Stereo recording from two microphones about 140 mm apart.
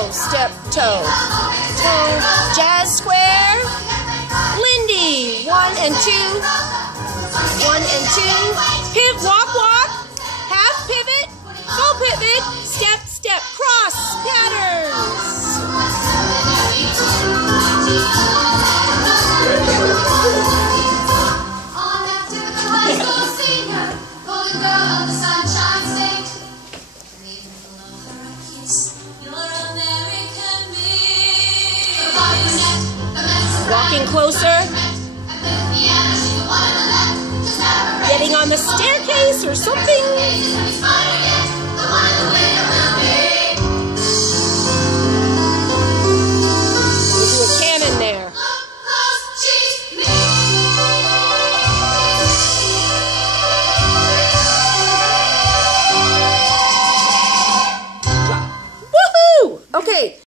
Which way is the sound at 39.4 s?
40° right (ahead or behind).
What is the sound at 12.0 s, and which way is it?
Speech, 45° right (ahead or behind).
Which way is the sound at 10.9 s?
45° right (ahead or behind).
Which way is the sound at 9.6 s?
45° right (ahead or behind).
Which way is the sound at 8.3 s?
25° right (ahead or behind).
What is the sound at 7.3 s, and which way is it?
Speech, 25° right (ahead or behind).